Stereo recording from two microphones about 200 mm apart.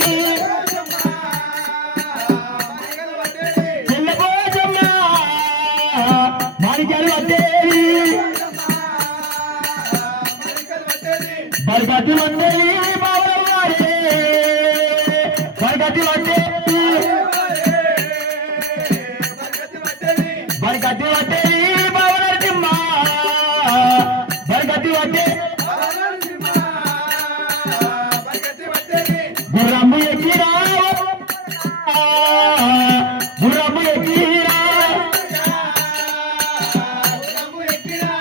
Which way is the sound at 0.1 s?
25° right (ahead or behind).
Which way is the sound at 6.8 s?
15° right (ahead or behind).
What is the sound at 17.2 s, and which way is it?
Music, 60° right (ahead or behind).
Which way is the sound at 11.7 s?
25° right (ahead or behind).